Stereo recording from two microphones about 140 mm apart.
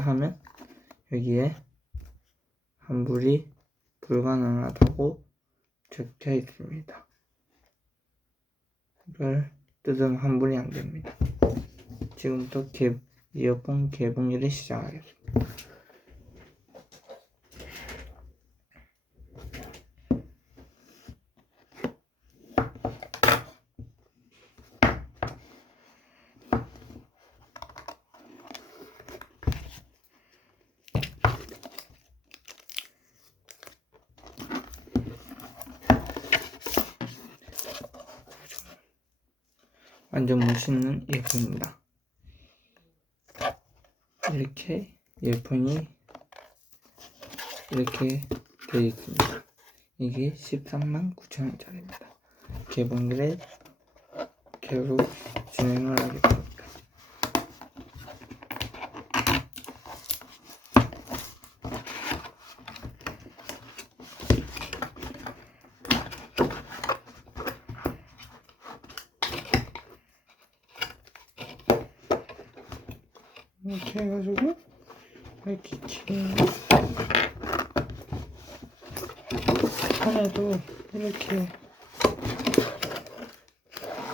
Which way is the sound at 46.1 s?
Centre (ahead or behind).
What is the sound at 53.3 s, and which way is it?
Speech, 5° left (ahead or behind).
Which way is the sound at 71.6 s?
35° left (ahead or behind).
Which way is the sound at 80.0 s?
5° left (ahead or behind).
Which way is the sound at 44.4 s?
15° right (ahead or behind).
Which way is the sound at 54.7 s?
15° right (ahead or behind).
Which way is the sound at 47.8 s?
10° right (ahead or behind).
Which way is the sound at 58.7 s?
Centre (ahead or behind).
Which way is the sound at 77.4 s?
25° left (ahead or behind).